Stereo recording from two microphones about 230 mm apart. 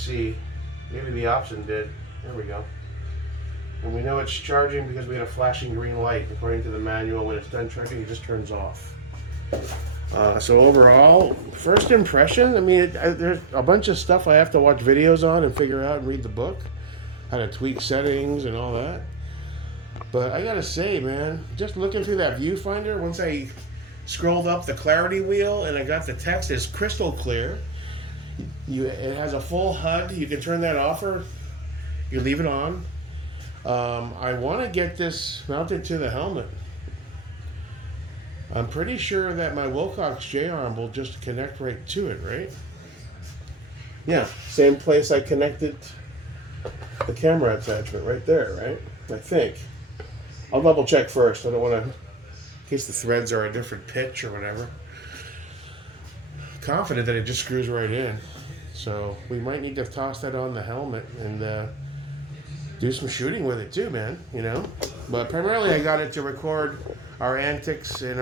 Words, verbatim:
see, maybe the option did. There we go. And we know it's charging because we had a flashing green light. According to the manual, when it's done charging, it just turns off. Uh, so overall, first impression, I mean, it, I, there's a bunch of stuff I have to watch videos on and figure out and read the book, how to tweak settings and all that. But I gotta say, man, just looking through that viewfinder, once I scrolled up the clarity wheel and I got the text, it's crystal clear. You, it has a full H U D. You can turn that off or you leave it on. Um, I want to get this mounted to the helmet. I'm pretty sure that my Wilcox J-arm will just connect right to it, right? Yeah, same place I connected the camera attachment, right there, right? I think. I'll double check first. I don't want to, in case the threads are a different pitch or whatever. Confident that it just screws right in. So we might need to toss that on the helmet and uh, do some shooting with it too, man, you know? But primarily I got it to record our antics and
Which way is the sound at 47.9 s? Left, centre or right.
Right.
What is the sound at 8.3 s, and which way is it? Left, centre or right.
Speech, right.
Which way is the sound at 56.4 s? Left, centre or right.
Right.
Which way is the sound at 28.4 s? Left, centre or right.
Centre.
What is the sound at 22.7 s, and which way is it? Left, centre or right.
Speech, right.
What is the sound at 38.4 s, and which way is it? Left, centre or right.
Speech, right.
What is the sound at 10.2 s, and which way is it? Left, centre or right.
Speech, right.